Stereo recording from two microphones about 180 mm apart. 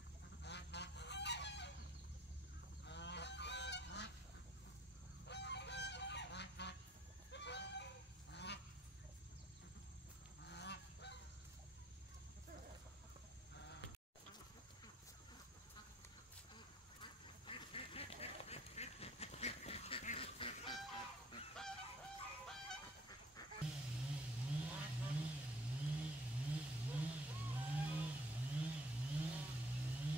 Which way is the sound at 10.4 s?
70° left (ahead or behind).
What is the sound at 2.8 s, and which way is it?
Goose, 75° left (ahead or behind).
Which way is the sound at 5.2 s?
70° left (ahead or behind).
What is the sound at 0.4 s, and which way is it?
Goose, 70° left (ahead or behind).